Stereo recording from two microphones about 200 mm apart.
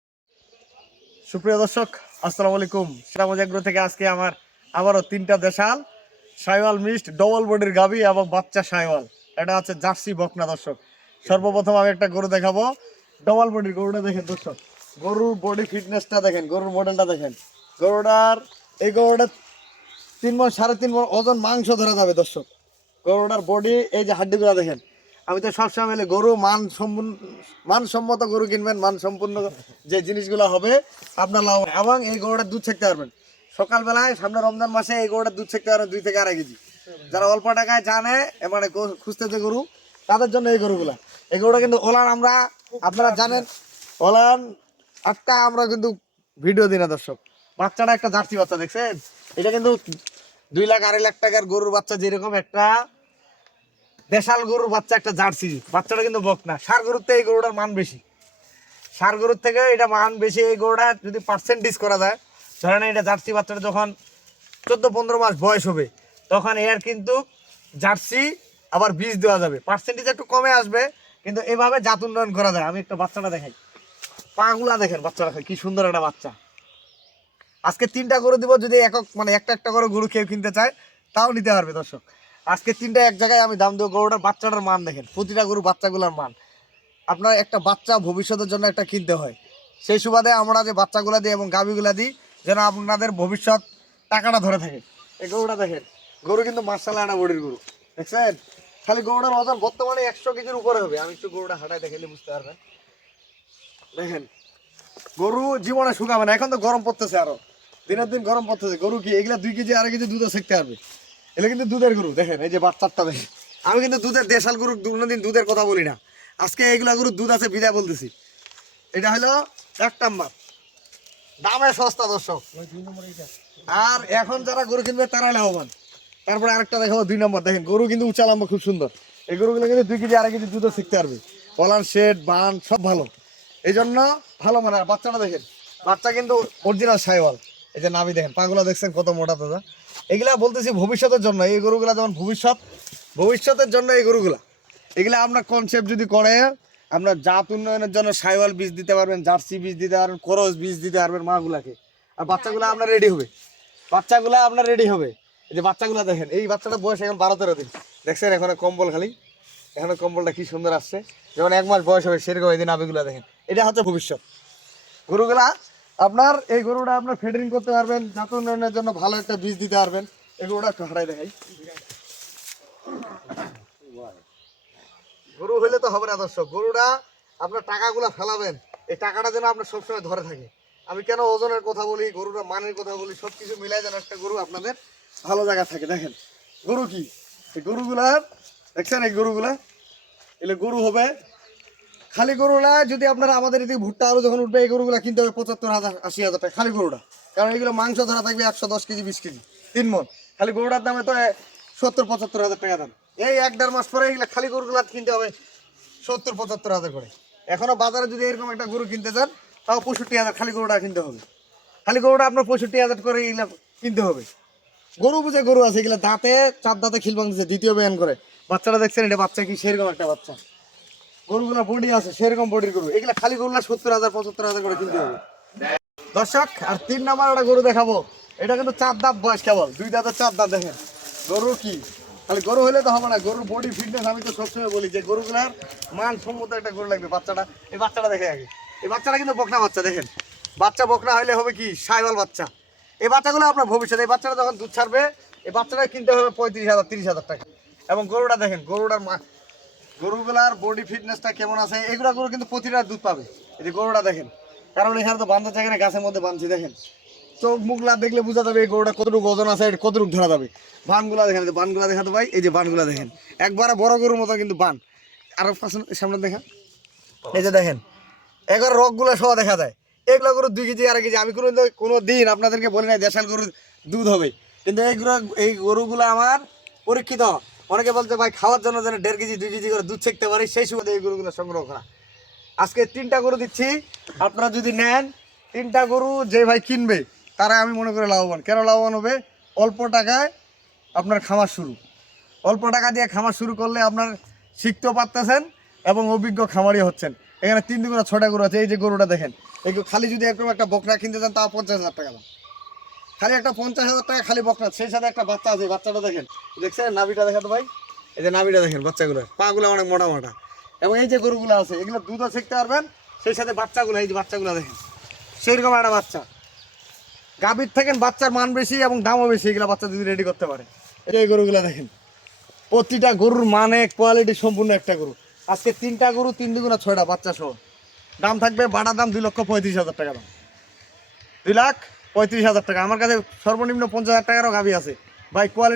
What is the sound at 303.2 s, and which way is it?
Speech, 50° right (ahead or behind).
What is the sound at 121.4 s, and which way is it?
A man's voice, 35° right (ahead or behind).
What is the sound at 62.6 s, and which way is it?
A man's voice, centre (ahead or behind).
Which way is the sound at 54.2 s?
20° left (ahead or behind).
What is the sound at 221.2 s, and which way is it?
A man's voice, 30° left (ahead or behind).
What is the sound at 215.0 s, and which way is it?
A man's voice, 30° left (ahead or behind).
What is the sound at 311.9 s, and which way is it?
A man's voice, 10° right (ahead or behind).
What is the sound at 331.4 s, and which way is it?
A man's voice, 5° left (ahead or behind).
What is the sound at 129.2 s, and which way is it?
Speech, 5° right (ahead or behind).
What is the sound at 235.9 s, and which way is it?
Speech, 5° left (ahead or behind).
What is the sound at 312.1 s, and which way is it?
A man's voice, 10° left (ahead or behind).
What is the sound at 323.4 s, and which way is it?
Speech, 10° left (ahead or behind).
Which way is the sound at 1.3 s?
10° right (ahead or behind).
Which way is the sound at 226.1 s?
15° right (ahead or behind).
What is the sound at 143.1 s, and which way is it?
Speech, 50° right (ahead or behind).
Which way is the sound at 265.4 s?
60° right (ahead or behind).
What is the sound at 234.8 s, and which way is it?
Speech, 35° right (ahead or behind).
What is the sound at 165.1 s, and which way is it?
Speech, 15° right (ahead or behind).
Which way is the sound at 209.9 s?
5° left (ahead or behind).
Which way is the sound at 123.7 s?
20° right (ahead or behind).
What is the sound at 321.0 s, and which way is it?
A man's voice, 35° left (ahead or behind).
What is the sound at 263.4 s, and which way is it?
A man's voice, 45° right (ahead or behind).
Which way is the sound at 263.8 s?
35° right (ahead or behind).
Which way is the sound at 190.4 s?
25° right (ahead or behind).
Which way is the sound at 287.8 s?
Centre (ahead or behind).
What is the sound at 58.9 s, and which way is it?
A man's voice, 10° left (ahead or behind).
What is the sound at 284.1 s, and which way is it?
A man's voice, 25° right (ahead or behind).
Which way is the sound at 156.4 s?
20° right (ahead or behind).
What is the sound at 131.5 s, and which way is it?
A man's voice, 45° right (ahead or behind).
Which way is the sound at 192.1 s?
45° right (ahead or behind).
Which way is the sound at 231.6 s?
30° right (ahead or behind).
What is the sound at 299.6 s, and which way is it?
Speech, 35° right (ahead or behind).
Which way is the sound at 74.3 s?
10° left (ahead or behind).